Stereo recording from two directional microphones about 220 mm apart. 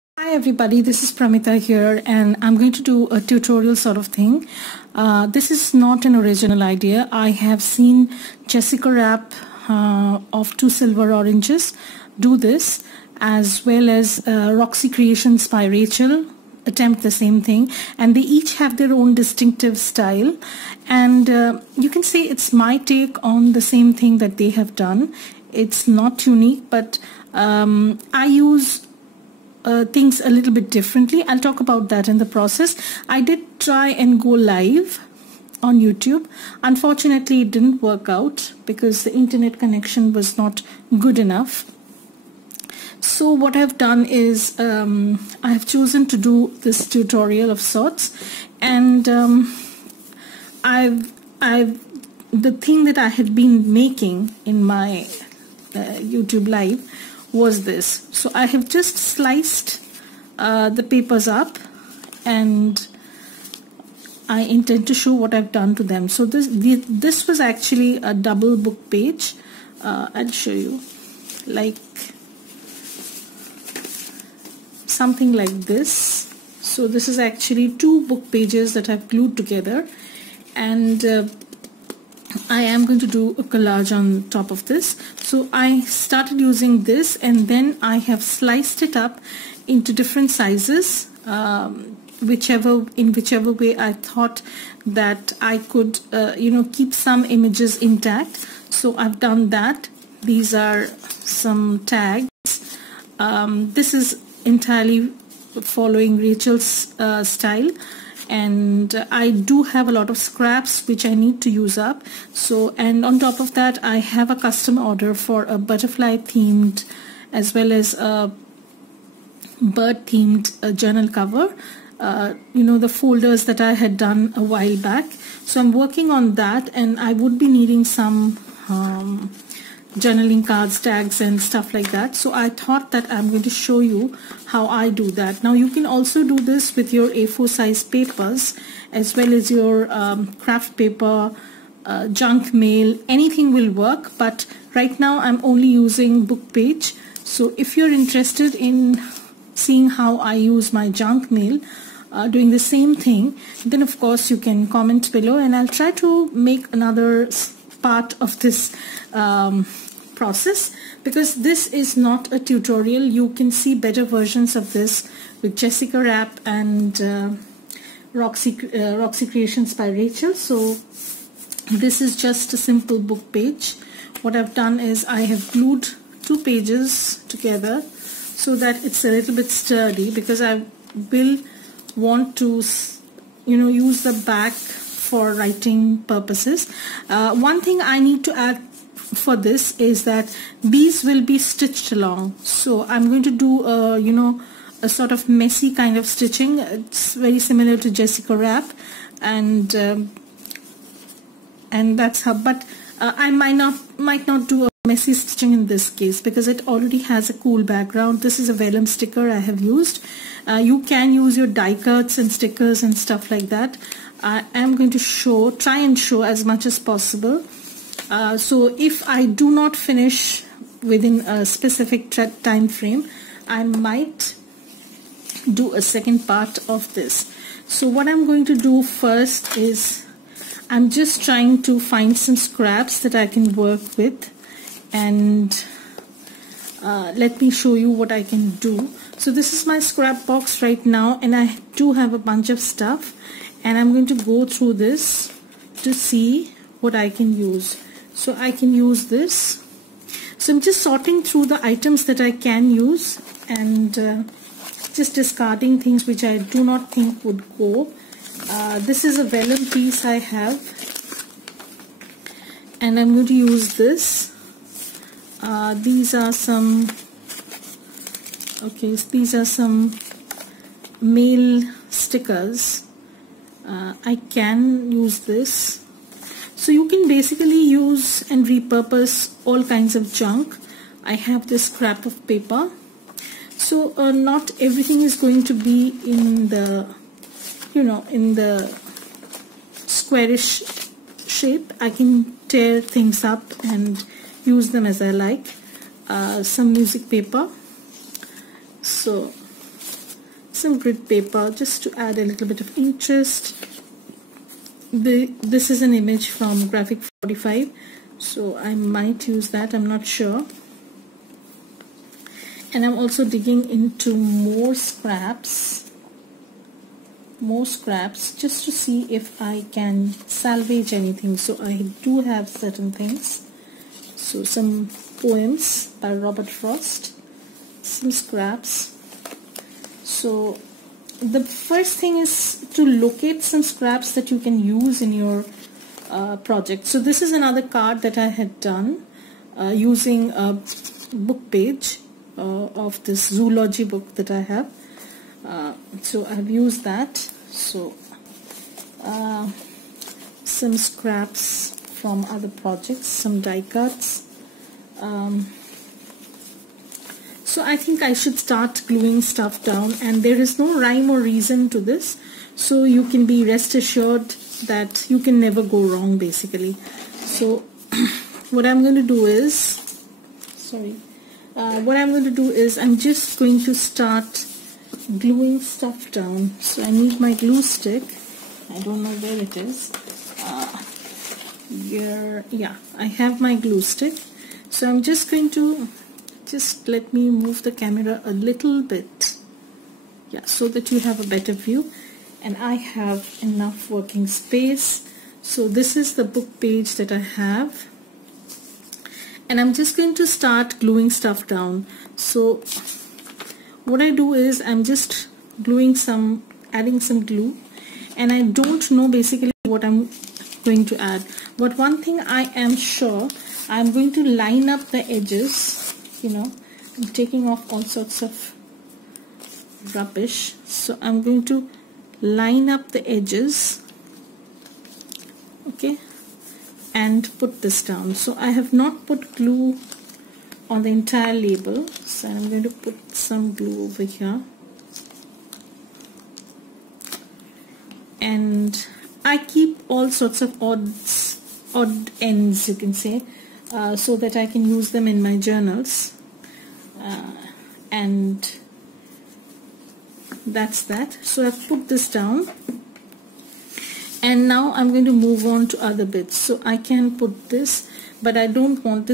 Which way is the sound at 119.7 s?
55° right (ahead or behind).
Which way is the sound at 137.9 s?
50° right (ahead or behind).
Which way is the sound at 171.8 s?
50° right (ahead or behind).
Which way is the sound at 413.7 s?
40° right (ahead or behind).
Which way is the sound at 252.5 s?
50° right (ahead or behind).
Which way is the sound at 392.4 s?
45° right (ahead or behind).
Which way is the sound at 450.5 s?
50° right (ahead or behind).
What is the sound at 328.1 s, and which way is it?
A woman's voice, 50° right (ahead or behind).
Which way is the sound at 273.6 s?
50° right (ahead or behind).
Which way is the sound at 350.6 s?
55° right (ahead or behind).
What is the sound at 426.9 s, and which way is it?
Speech, 50° right (ahead or behind).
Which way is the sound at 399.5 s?
55° right (ahead or behind).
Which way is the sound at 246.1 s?
50° right (ahead or behind).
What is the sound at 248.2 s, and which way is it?
Speech, 50° right (ahead or behind).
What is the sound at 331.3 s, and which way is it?
A woman's voice, 45° right (ahead or behind).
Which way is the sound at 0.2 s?
45° right (ahead or behind).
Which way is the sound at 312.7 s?
50° right (ahead or behind).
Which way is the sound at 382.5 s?
55° right (ahead or behind).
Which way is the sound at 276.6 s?
50° right (ahead or behind).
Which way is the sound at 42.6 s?
50° right (ahead or behind).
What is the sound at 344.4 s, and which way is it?
Speech, 50° right (ahead or behind).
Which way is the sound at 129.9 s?
50° right (ahead or behind).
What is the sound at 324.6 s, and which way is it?
A woman's voice, 50° right (ahead or behind).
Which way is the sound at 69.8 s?
50° right (ahead or behind).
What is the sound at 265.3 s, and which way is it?
Speech, 55° right (ahead or behind).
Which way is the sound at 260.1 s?
50° right (ahead or behind).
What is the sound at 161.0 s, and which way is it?
Speech, 50° right (ahead or behind).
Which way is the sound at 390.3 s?
55° right (ahead or behind).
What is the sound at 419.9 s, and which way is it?
Speech, 45° right (ahead or behind).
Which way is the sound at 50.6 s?
55° right (ahead or behind).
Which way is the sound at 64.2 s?
55° right (ahead or behind).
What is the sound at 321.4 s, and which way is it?
A woman's voice, 50° right (ahead or behind).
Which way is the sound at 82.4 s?
55° right (ahead or behind).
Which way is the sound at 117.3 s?
55° right (ahead or behind).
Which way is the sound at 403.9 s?
55° right (ahead or behind).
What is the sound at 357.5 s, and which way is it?
Speech, 50° right (ahead or behind).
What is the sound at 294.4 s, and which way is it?
Speech, 50° right (ahead or behind).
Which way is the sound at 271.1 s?
50° right (ahead or behind).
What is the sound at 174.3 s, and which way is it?
Speech, 50° right (ahead or behind).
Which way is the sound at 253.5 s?
50° right (ahead or behind).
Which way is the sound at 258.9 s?
50° right (ahead or behind).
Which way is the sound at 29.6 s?
55° right (ahead or behind).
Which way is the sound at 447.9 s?
40° right (ahead or behind).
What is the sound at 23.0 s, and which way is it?
Speech, 50° right (ahead or behind).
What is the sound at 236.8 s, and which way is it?
Speech, 50° right (ahead or behind).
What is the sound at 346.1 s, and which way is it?
Speech, 50° right (ahead or behind).